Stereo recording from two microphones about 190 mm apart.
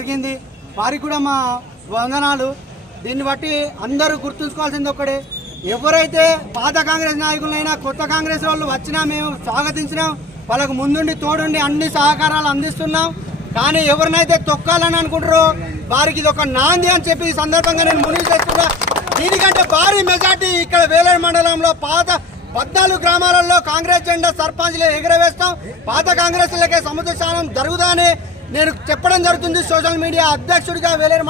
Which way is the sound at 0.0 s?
15° right (ahead or behind).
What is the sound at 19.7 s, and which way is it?
A man's voice, 10° right (ahead or behind).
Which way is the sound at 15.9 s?
15° right (ahead or behind).